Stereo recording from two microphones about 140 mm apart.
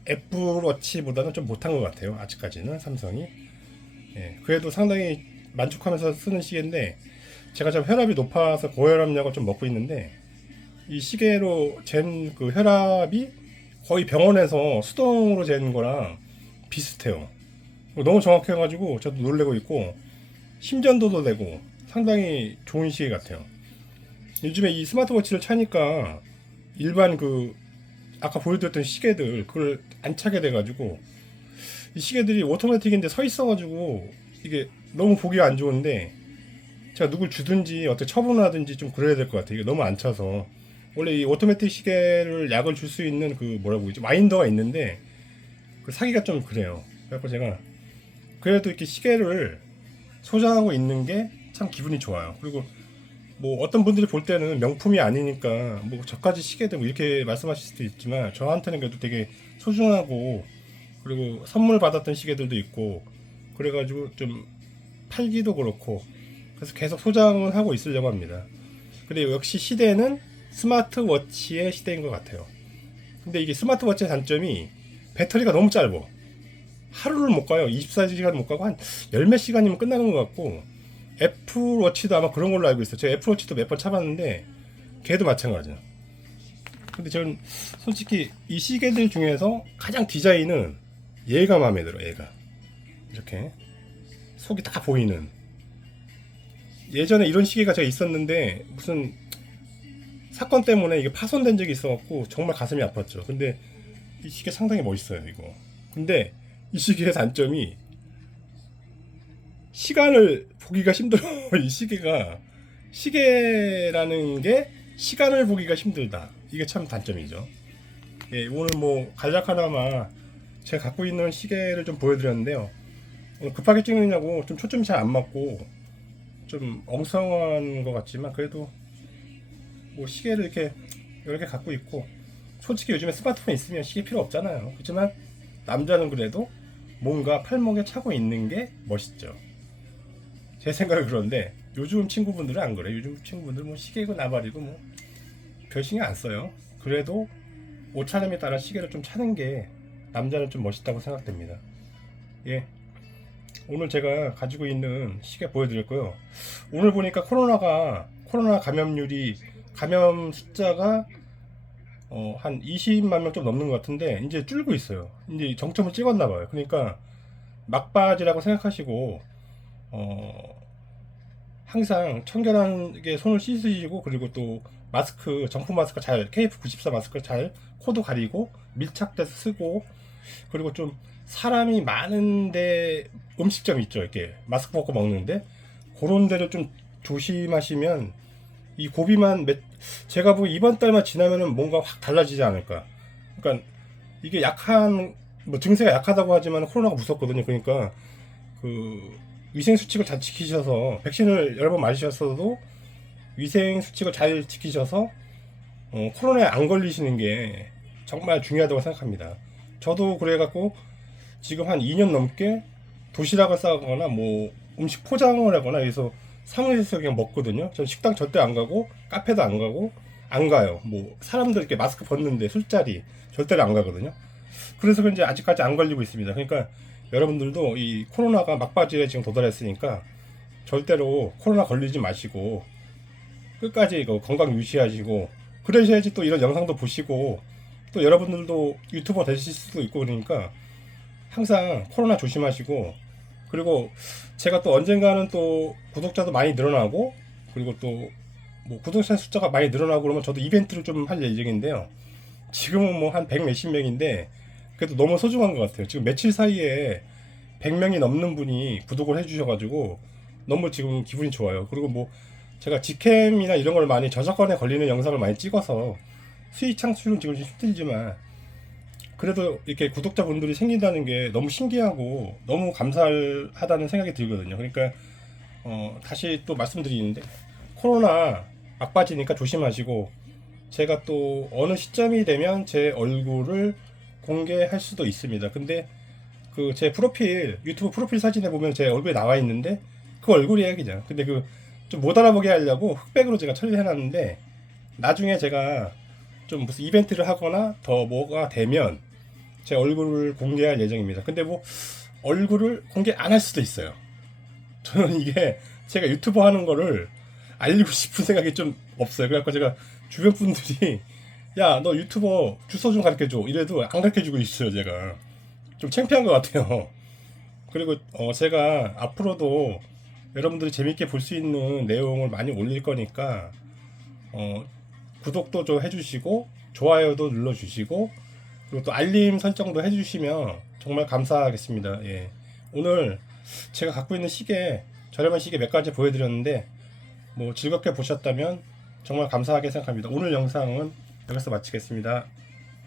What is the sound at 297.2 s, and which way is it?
Speech, 5° right (ahead or behind).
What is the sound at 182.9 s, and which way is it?
Speech, 10° right (ahead or behind).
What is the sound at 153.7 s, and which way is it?
Speech, 10° right (ahead or behind).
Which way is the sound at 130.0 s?
10° left (ahead or behind).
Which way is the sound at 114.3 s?
Centre (ahead or behind).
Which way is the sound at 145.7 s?
10° left (ahead or behind).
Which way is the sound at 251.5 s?
Centre (ahead or behind).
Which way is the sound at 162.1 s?
10° right (ahead or behind).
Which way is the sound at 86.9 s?
5° right (ahead or behind).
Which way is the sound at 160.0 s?
10° right (ahead or behind).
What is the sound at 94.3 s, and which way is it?
Speech, 5° right (ahead or behind).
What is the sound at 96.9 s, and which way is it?
Speech, centre (ahead or behind).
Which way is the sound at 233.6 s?
5° right (ahead or behind).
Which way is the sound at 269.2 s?
5° right (ahead or behind).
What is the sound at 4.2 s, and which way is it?
A man's voice, centre (ahead or behind).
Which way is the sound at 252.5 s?
15° right (ahead or behind).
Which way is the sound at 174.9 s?
10° right (ahead or behind).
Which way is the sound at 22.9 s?
Centre (ahead or behind).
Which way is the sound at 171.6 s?
10° right (ahead or behind).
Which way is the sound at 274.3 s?
10° right (ahead or behind).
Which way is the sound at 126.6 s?
10° left (ahead or behind).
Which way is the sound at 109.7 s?
5° right (ahead or behind).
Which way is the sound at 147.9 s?
5° right (ahead or behind).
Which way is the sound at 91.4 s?
5° right (ahead or behind).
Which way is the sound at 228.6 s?
5° right (ahead or behind).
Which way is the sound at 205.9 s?
15° right (ahead or behind).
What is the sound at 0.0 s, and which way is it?
A man's voice, 5° right (ahead or behind).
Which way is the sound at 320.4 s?
10° right (ahead or behind).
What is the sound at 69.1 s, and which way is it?
Speech, centre (ahead or behind).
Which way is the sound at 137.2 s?
10° left (ahead or behind).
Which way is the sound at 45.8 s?
Centre (ahead or behind).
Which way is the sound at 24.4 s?
Centre (ahead or behind).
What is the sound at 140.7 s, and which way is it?
Speech, 10° left (ahead or behind).